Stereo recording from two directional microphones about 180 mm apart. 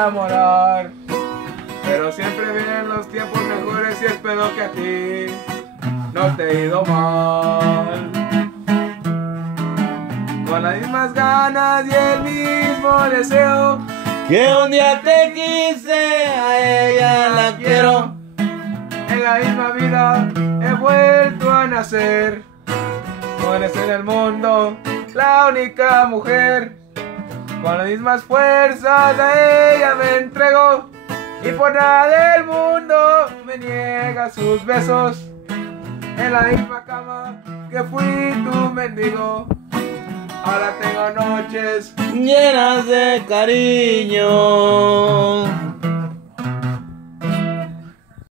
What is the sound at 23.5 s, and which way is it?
Music, 20° right (ahead or behind).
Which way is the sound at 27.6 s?
20° right (ahead or behind).